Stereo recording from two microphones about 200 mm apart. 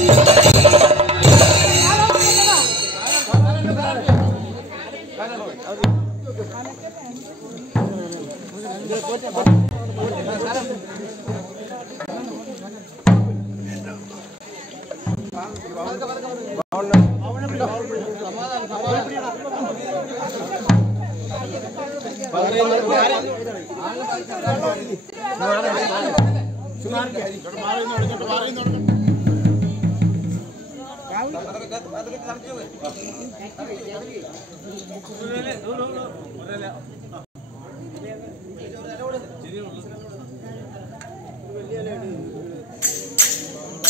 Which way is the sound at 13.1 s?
5° left (ahead or behind).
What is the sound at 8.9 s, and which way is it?
Music, 25° right (ahead or behind).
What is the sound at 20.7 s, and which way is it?
Music, centre (ahead or behind).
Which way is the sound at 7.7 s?
5° left (ahead or behind).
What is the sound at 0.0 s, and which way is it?
Music, 35° right (ahead or behind).